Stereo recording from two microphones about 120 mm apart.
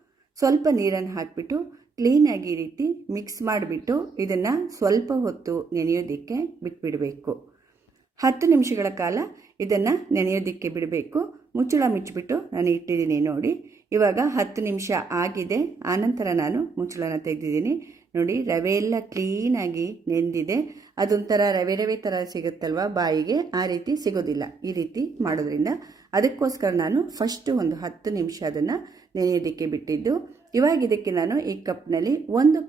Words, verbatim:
ಸ್ವಲ್ಪ ನೀರನ್ನು ಹಾಕಿಬಿಟ್ಟು ಕ್ಲೀನಾಗಿ ಈ ರೀತಿ ಮಿಕ್ಸ್ ಮಾಡಿಬಿಟ್ಟು ಇದನ್ನು ಸ್ವಲ್ಪ ಹೊತ್ತು ನೆನೆಯೋದಕ್ಕೆ ಬಿಟ್ಬಿಡಬೇಕು. ಹತ್ತು ನಿಮಿಷಗಳ ಕಾಲ ಇದನ್ನು ನೆನೆಯೋದಕ್ಕೆ ಬಿಡಬೇಕು. ಮುಚ್ಚಳ ಮುಚ್ಚಿಬಿಟ್ಟು ನಾನು ಇಟ್ಟಿದ್ದೀನಿ ನೋಡಿ. ಇವಾಗ ಹತ್ತು ನಿಮಿಷ ಆಗಿದೆ. ಆನಂತರ ನಾನು ಮುಚ್ಚಳನ ತೆಗೆದಿದ್ದೀನಿ ನೋಡಿ. ರವೆ ಎಲ್ಲ ಕ್ಲೀನಾಗಿ ನೆಂದಿದೆ. ಅದೊಂಥರ ರವೆ ರವೆ ಥರ ಸಿಗುತ್ತಲ್ವ ಬಾಯಿಗೆ, ಆ ರೀತಿ ಸಿಗೋದಿಲ್ಲ ಈ ರೀತಿ ಮಾಡೋದ್ರಿಂದ. ಅದಕ್ಕೋಸ್ಕರ ನಾನು ಫಸ್ಟು ಒಂದು ಹತ್ತು ನಿಮಿಷ ಅದನ್ನು ನೆನೆಯೋದಕ್ಕೆ ಬಿಟ್ಟಿದ್ದು. ಇವಾಗ ಇದಕ್ಕೆ ನಾನು ಈ ಕಪ್ನಲ್ಲಿ ಒಂದು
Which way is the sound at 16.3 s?
25° right (ahead or behind).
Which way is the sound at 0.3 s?
30° right (ahead or behind).